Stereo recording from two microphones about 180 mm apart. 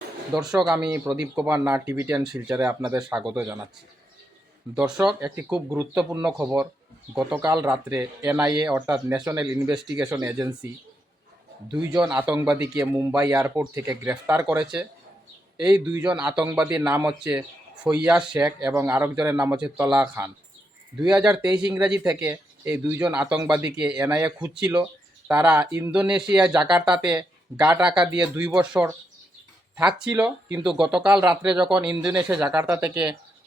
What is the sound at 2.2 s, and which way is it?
Speech, 5° right (ahead or behind).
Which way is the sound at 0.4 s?
5° right (ahead or behind).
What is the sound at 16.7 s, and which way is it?
Speech, 5° right (ahead or behind).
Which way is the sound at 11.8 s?
10° right (ahead or behind).